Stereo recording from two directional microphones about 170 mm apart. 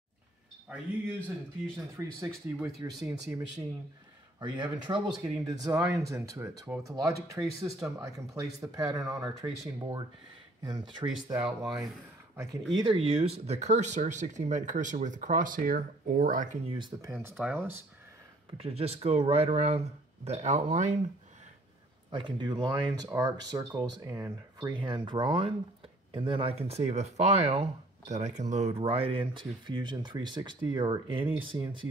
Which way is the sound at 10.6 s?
25° right (ahead or behind).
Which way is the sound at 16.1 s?
55° right (ahead or behind).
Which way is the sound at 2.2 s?
20° right (ahead or behind).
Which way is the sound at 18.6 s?
35° right (ahead or behind).